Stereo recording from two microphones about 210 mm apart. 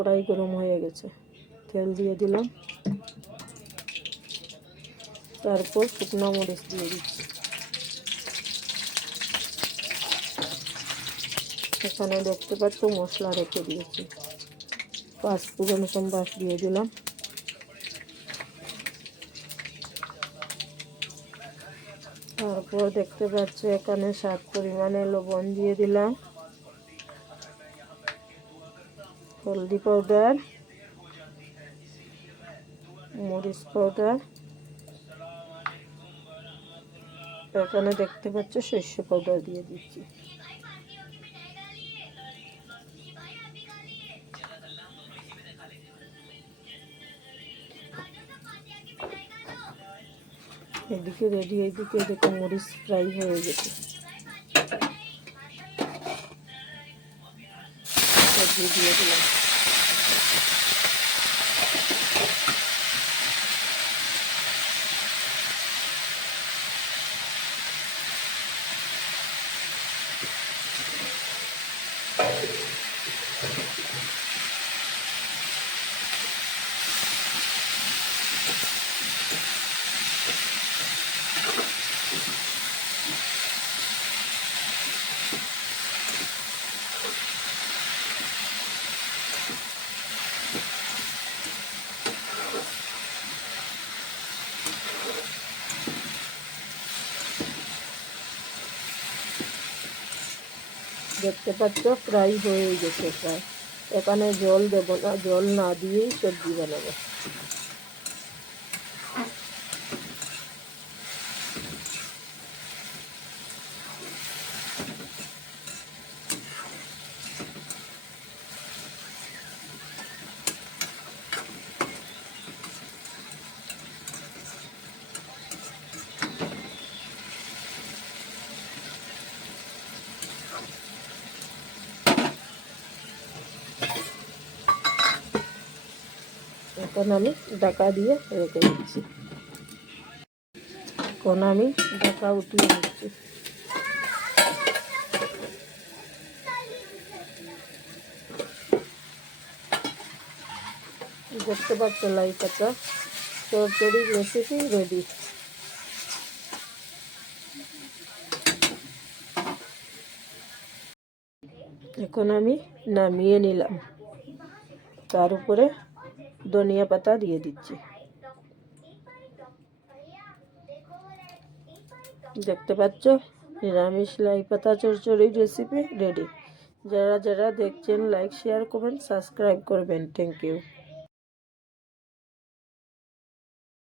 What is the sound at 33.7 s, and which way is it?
Speech, 10° right (ahead or behind).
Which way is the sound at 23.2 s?
15° right (ahead or behind).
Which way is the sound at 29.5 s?
15° right (ahead or behind).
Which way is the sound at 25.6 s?
5° right (ahead or behind).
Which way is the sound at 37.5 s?
10° right (ahead or behind).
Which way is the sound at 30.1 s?
5° right (ahead or behind).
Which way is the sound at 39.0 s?
15° right (ahead or behind).